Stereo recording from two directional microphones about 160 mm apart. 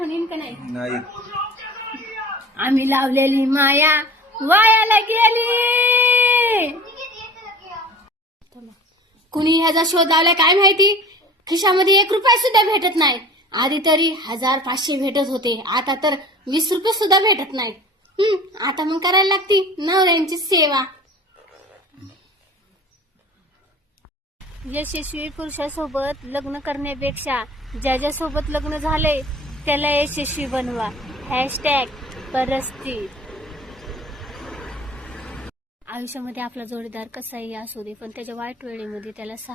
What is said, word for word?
नाही आम्ही लावलेली माया वायाला गेली. कुणी ह्याचा शोध लावलाय काय माहिती. खिशामध्ये एक रुपया सुद्धा भेटत नाही. आधी तरी हजार पाचशे भेटत होते, आता तर वीस रुपये सुद्धा भेटत नाही. हम्म आता मग करायला लागती नवऱ्यांची सेवा. यशस्वी पुरुषासोबत लग्न करण्यापेक्षा ज्याच्यासोबत लग्न झालंय त्याला यशस्वी बनवा. हॅशटॅग परस्ती. आयुष्यामध्ये आपला जोडीदार कसाही असू दे, पण त्याच्या वाईट वेळेमध्ये त्याला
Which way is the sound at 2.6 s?
15° right (ahead or behind).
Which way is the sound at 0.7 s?
Centre (ahead or behind).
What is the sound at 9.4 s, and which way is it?
A child's voice, 25° right (ahead or behind).